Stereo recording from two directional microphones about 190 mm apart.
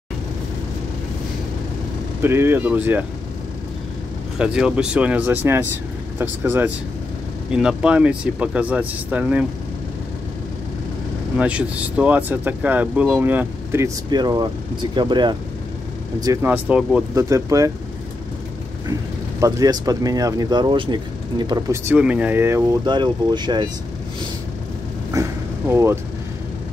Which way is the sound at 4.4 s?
5° right (ahead or behind).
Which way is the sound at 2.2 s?
15° right (ahead or behind).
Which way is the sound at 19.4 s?
20° right (ahead or behind).